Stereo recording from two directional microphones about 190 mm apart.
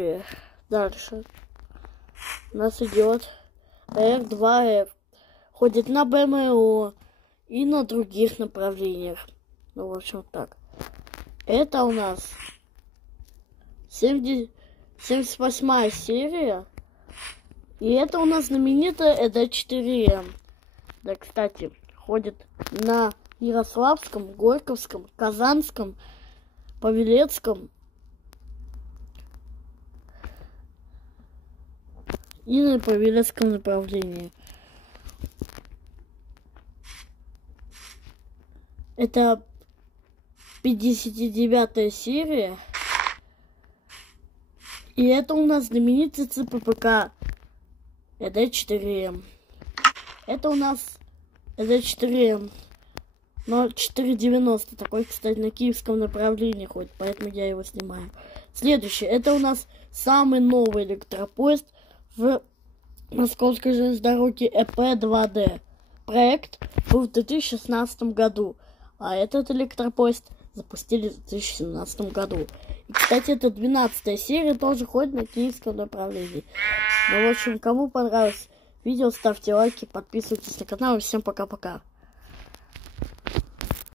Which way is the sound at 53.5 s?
40° right (ahead or behind).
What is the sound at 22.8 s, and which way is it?
Speech, 25° right (ahead or behind).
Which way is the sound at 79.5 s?
5° right (ahead or behind).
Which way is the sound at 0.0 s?
5° right (ahead or behind).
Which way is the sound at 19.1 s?
Centre (ahead or behind).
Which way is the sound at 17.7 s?
30° right (ahead or behind).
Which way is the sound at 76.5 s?
70° right (ahead or behind).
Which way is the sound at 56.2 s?
50° right (ahead or behind).